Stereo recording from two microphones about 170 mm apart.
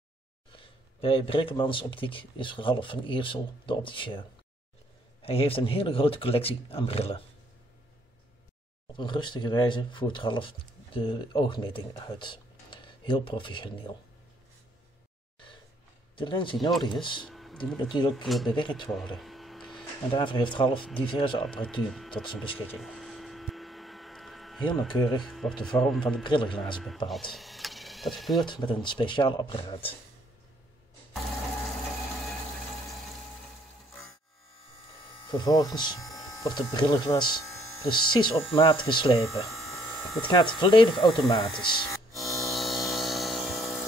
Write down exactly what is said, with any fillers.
Bij Brekemans Optiek is Ralf van Eersel de opticien. Hij heeft een hele grote collectie aan brillen. Op een rustige wijze voert Ralf de oogmeting uit. Heel professioneel. De lens die nodig is, die moet natuurlijk bewerkt worden. En daarvoor heeft Ralf diverse apparatuur tot zijn beschikking. Heel nauwkeurig wordt de vorm van de brillenglazen bepaald. Dat gebeurt met een speciaal apparaat. Vervolgens wordt het brillenglas precies op maat geslepen. Dit gaat volledig automatisch.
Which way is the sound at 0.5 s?
30° left (ahead or behind).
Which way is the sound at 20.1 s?
30° left (ahead or behind).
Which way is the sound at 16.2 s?
30° left (ahead or behind).